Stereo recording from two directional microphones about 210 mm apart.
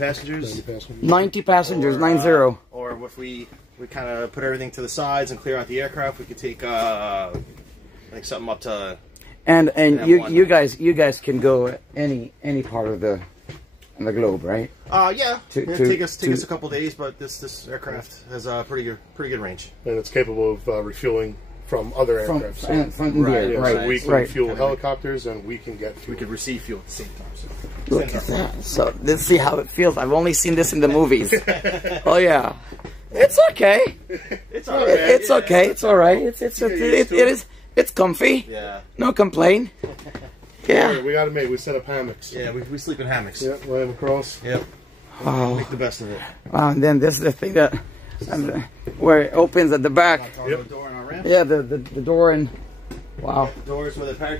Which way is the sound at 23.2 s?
15° right (ahead or behind).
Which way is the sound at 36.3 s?
5° right (ahead or behind).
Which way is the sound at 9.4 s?
10° left (ahead or behind).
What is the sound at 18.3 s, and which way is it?
Speech, 15° right (ahead or behind).